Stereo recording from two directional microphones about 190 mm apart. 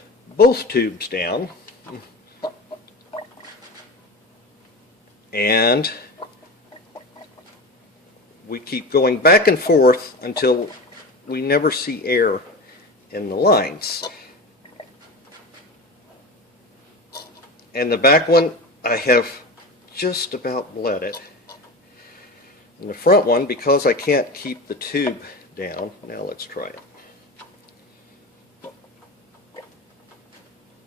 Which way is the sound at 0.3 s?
55° left (ahead or behind).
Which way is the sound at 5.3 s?
55° left (ahead or behind).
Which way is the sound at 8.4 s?
55° left (ahead or behind).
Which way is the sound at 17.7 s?
55° left (ahead or behind).